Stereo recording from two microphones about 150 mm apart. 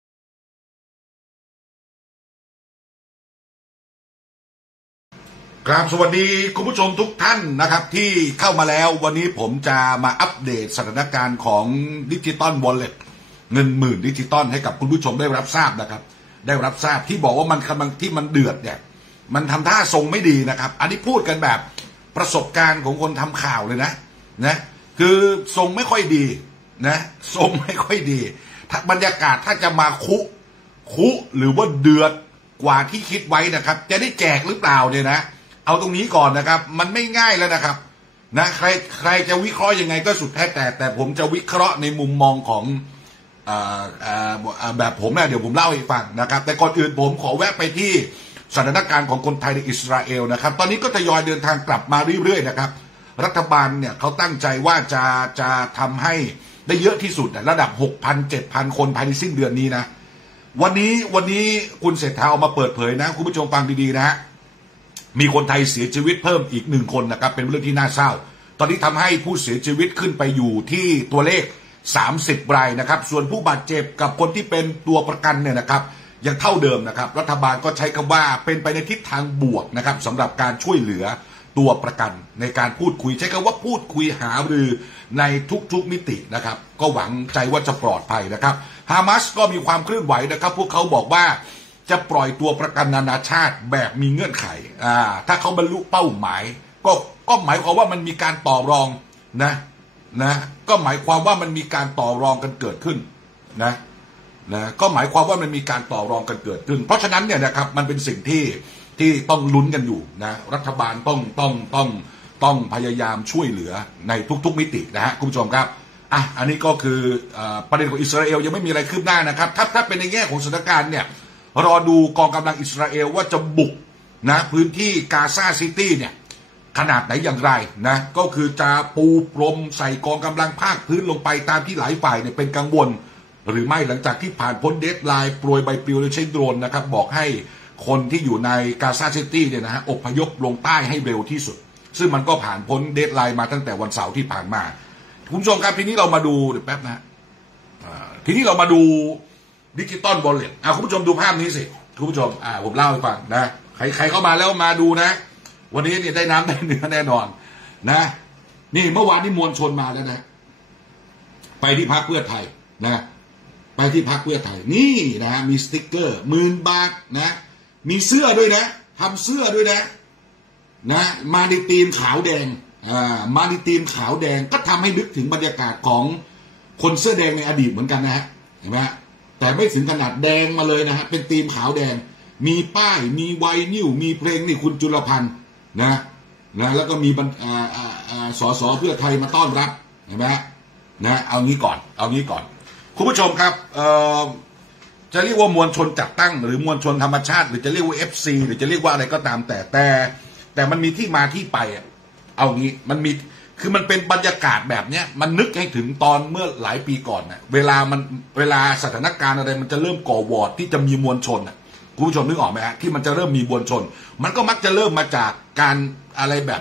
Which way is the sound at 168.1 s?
45° left (ahead or behind).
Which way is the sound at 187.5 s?
30° left (ahead or behind).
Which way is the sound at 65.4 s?
Centre (ahead or behind).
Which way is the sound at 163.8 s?
30° left (ahead or behind).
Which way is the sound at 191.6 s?
Centre (ahead or behind).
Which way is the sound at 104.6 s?
Centre (ahead or behind).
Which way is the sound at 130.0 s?
Centre (ahead or behind).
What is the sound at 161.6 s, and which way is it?
A man's voice, 30° left (ahead or behind).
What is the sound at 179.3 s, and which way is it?
Speech, 55° left (ahead or behind).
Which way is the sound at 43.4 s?
Centre (ahead or behind).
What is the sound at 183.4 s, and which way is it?
Speech, 35° left (ahead or behind).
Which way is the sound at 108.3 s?
Centre (ahead or behind).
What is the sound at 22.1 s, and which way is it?
Speech, centre (ahead or behind).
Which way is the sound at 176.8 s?
40° left (ahead or behind).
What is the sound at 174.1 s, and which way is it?
Speech, 45° left (ahead or behind).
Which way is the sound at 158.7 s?
35° left (ahead or behind).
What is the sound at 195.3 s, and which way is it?
A man's voice, centre (ahead or behind).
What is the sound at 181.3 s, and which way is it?
Speech, 50° left (ahead or behind).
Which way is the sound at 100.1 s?
Centre (ahead or behind).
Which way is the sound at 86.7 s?
Centre (ahead or behind).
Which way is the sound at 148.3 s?
20° right (ahead or behind).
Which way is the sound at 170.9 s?
30° left (ahead or behind).